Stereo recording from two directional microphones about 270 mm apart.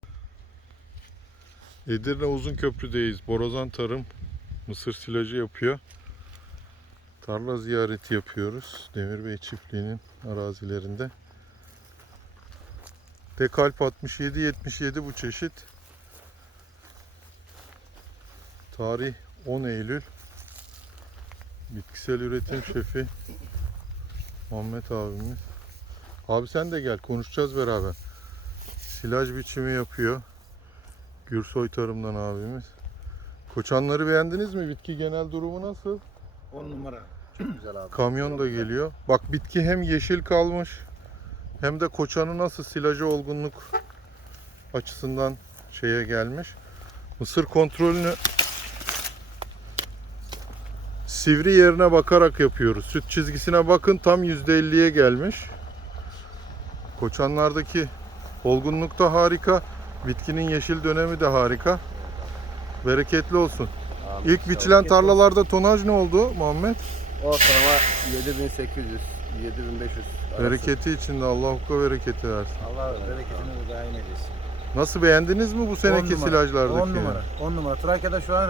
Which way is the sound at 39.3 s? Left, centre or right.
Centre.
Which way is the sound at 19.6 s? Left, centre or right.
Centre.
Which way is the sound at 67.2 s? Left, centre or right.
Right.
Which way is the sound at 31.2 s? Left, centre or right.
Centre.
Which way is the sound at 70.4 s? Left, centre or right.
Centre.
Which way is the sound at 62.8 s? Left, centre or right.
Centre.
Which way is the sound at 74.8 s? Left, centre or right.
Centre.